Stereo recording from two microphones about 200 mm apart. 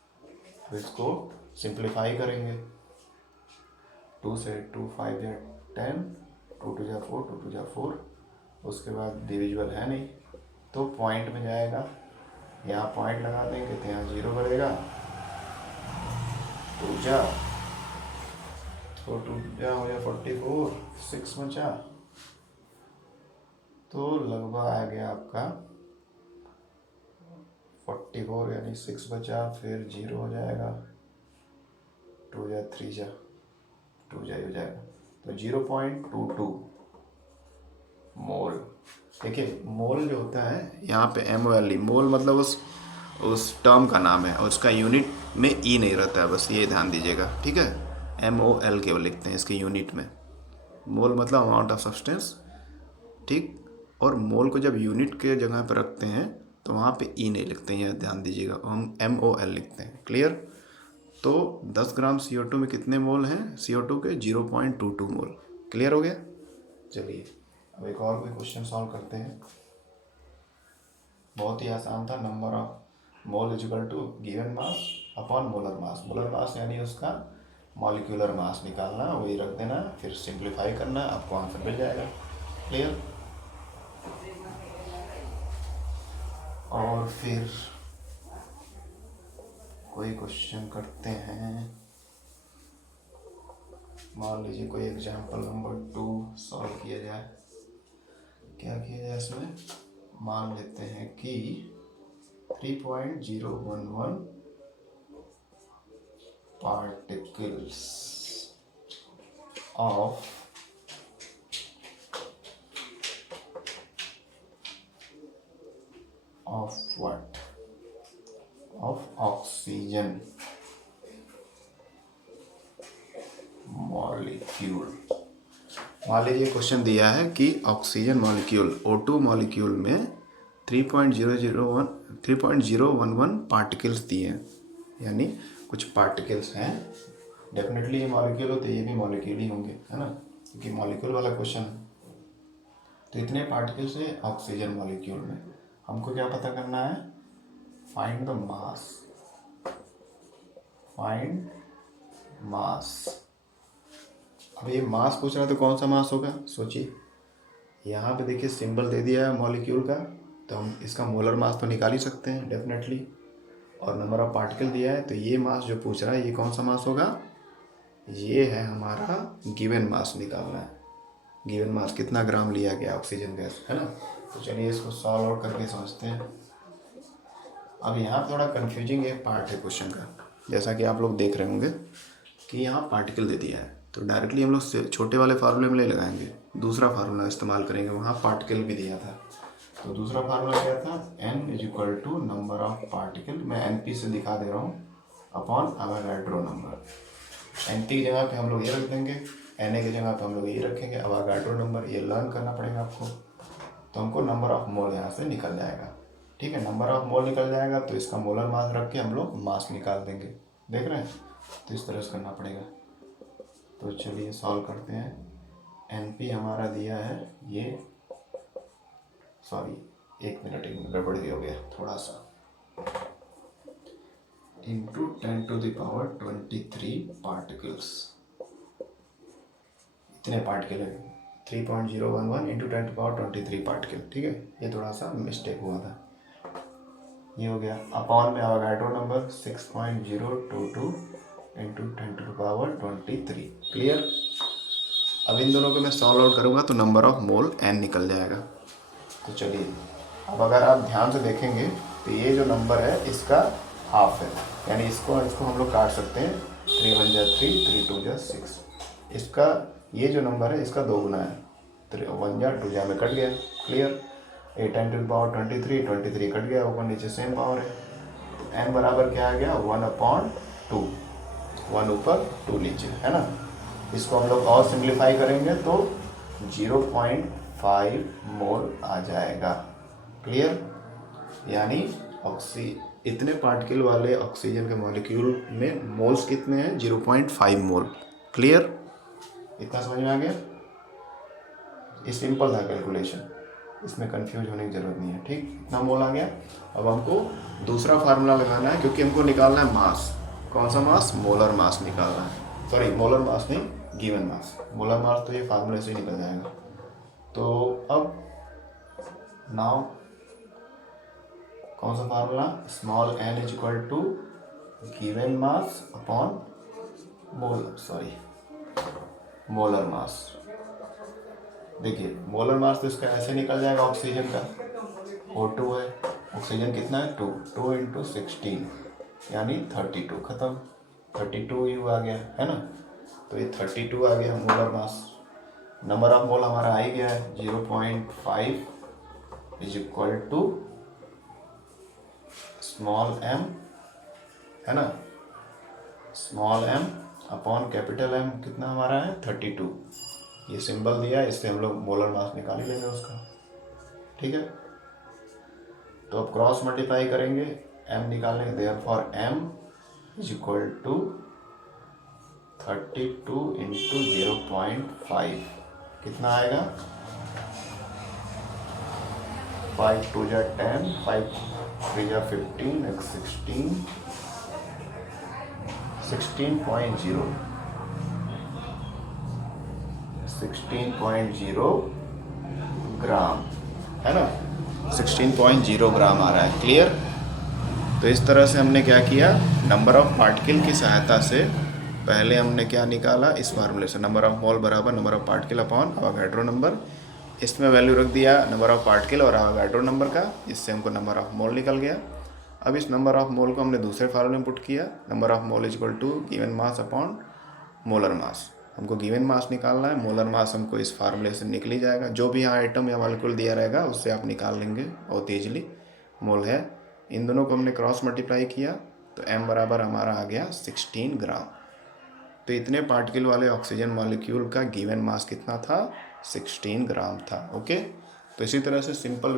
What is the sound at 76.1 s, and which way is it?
Speech, 30° right (ahead or behind).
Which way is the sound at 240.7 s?
15° right (ahead or behind).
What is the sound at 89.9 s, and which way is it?
Speech, 15° right (ahead or behind).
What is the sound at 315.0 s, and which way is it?
Speech, 15° right (ahead or behind).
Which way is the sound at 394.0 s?
60° right (ahead or behind).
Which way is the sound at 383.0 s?
10° right (ahead or behind).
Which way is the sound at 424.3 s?
45° right (ahead or behind).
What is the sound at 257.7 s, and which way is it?
Speech, 15° right (ahead or behind).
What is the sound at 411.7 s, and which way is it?
Speech, 45° right (ahead or behind).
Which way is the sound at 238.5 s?
15° right (ahead or behind).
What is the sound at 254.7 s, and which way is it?
Speech, 15° right (ahead or behind).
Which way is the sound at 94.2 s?
25° right (ahead or behind).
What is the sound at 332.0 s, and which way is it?
A man's voice, 30° right (ahead or behind).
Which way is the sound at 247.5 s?
15° right (ahead or behind).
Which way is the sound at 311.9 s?
30° right (ahead or behind).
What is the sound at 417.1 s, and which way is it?
Speech, 45° right (ahead or behind).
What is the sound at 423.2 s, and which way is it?
Speech, 85° right.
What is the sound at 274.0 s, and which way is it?
Speech, 15° right (ahead or behind).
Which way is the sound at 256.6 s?
15° right (ahead or behind).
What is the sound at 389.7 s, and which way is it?
Speech, 45° right (ahead or behind).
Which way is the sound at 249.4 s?
15° right (ahead or behind).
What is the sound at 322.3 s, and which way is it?
Speech, 30° right (ahead or behind).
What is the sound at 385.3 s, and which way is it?
Speech, 35° right (ahead or behind).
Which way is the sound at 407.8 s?
45° right (ahead or behind).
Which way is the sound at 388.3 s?
65° right (ahead or behind).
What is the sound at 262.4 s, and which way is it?
Speech, 15° right (ahead or behind).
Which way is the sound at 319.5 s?
30° right (ahead or behind).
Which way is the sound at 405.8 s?
45° right (ahead or behind).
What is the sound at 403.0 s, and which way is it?
Speech, 45° right (ahead or behind).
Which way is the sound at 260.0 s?
15° right (ahead or behind).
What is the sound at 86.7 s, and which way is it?
Speech, 15° right (ahead or behind).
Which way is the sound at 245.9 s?
50° right (ahead or behind).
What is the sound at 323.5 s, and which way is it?
Speech, 15° right (ahead or behind).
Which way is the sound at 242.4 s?
20° right (ahead or behind).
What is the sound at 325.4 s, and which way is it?
A man's voice, 15° right (ahead or behind).